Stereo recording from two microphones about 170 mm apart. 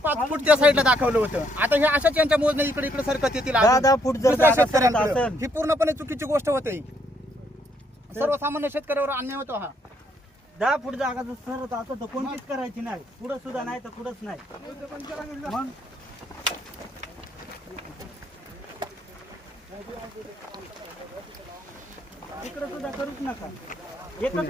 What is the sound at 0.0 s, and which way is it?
A man's voice, 10° right (ahead or behind).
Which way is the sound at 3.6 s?
20° left (ahead or behind).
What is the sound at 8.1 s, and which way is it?
A man's voice, 15° right (ahead or behind).